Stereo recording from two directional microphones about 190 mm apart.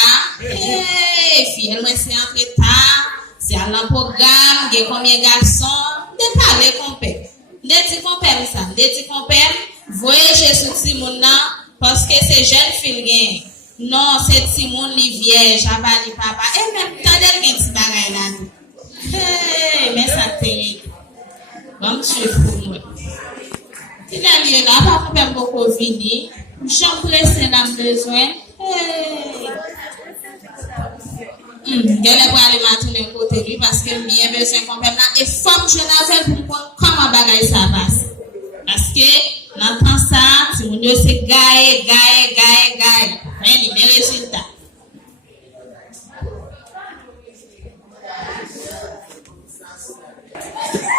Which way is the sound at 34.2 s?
35° left (ahead or behind).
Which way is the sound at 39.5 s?
35° left (ahead or behind).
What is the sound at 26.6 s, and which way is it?
A woman's voice, 35° left (ahead or behind).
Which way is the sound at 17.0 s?
35° left (ahead or behind).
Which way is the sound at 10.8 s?
35° left (ahead or behind).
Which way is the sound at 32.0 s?
35° left (ahead or behind).